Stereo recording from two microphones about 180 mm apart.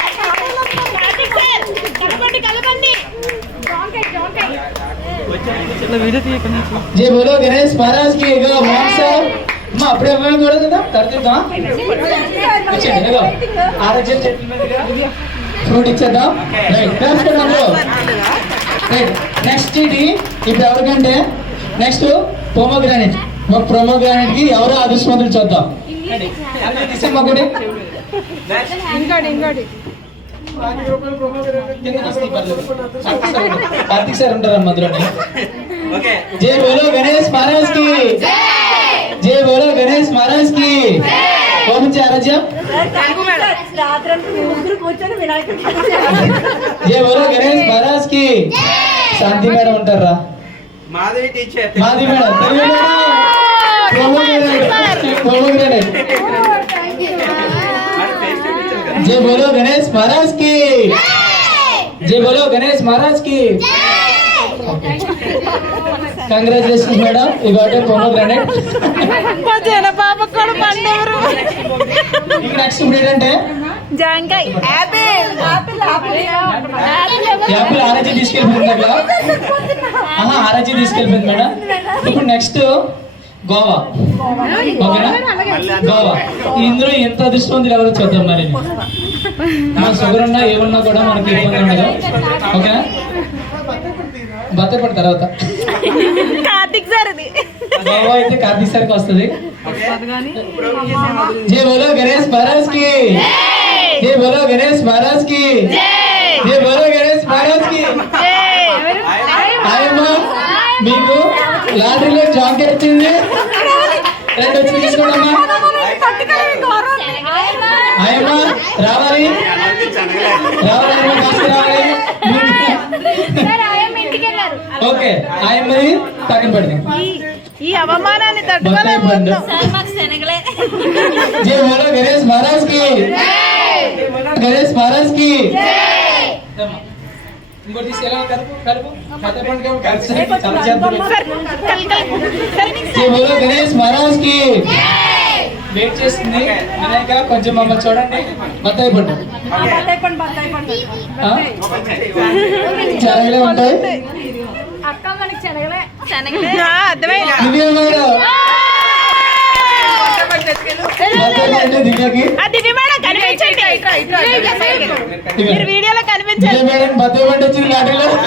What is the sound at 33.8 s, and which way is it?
A man's voice, 35° left (ahead or behind).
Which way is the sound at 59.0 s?
30° left (ahead or behind).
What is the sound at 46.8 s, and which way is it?
A man's voice, 35° left (ahead or behind).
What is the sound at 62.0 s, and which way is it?
A man's voice, 35° left (ahead or behind).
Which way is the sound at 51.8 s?
35° left (ahead or behind).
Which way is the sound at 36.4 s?
35° left (ahead or behind).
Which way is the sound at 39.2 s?
35° left (ahead or behind).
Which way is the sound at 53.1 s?
10° right (ahead or behind).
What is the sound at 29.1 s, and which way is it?
A woman's voice, 25° left (ahead or behind).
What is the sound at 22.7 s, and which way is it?
A man's voice, 30° left (ahead or behind).